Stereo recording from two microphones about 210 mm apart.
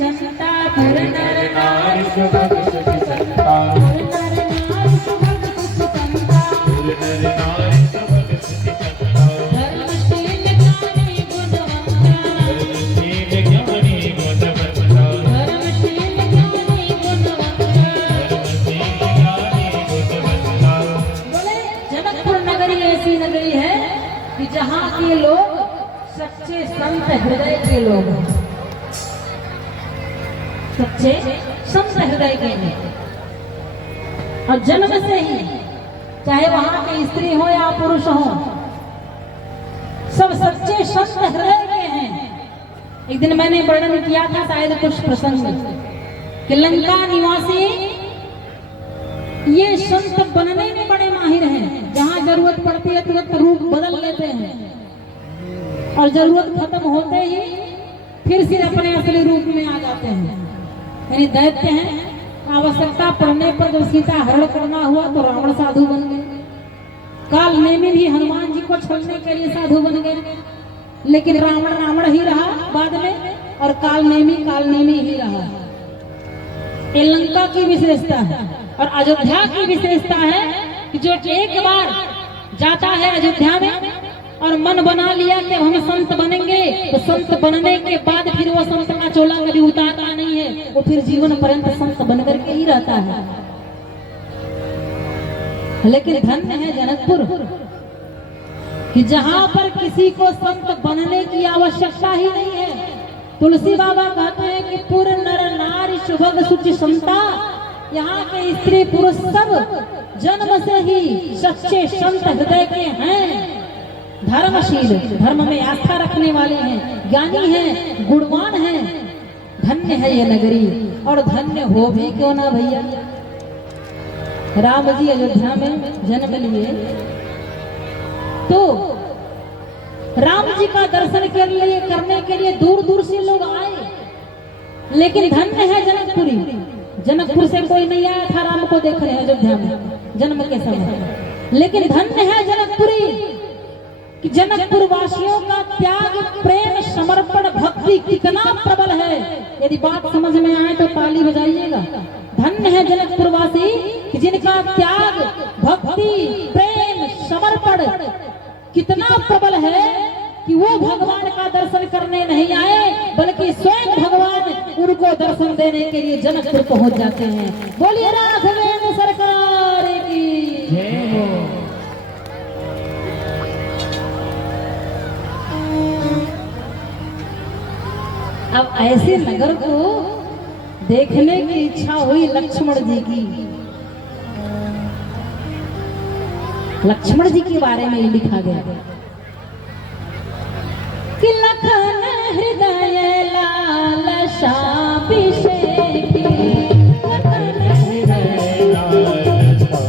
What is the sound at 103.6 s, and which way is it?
A man's voice, 40° left (ahead or behind).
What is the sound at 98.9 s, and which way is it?
Speech, 40° left (ahead or behind).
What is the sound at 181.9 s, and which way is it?
A woman's voice, 40° left (ahead or behind).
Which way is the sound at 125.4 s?
45° left (ahead or behind).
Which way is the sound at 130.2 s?
40° left (ahead or behind).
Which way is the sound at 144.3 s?
40° left (ahead or behind).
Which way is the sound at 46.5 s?
50° left (ahead or behind).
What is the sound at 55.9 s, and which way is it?
A woman's voice, 40° left (ahead or behind).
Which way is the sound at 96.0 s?
40° left (ahead or behind).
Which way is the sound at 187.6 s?
40° left (ahead or behind).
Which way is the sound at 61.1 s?
45° left (ahead or behind).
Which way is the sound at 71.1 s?
45° left (ahead or behind).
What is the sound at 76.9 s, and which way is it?
A man's voice, 40° left (ahead or behind).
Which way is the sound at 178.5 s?
40° left (ahead or behind).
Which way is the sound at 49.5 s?
50° left (ahead or behind).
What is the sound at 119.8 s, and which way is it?
A man's voice, 40° left (ahead or behind).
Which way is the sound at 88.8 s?
45° left (ahead or behind).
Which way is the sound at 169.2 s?
40° left (ahead or behind).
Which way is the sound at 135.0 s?
40° left (ahead or behind).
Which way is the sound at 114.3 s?
40° left (ahead or behind).